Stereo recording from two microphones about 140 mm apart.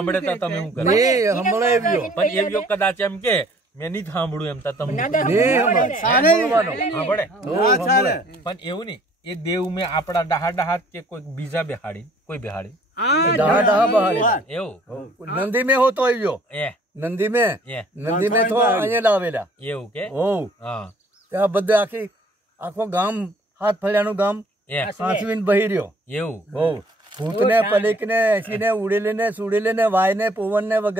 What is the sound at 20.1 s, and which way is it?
Speech, 15° right (ahead or behind).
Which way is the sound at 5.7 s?
70° left (ahead or behind).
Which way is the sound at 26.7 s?
30° right (ahead or behind).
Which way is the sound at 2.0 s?
70° left (ahead or behind).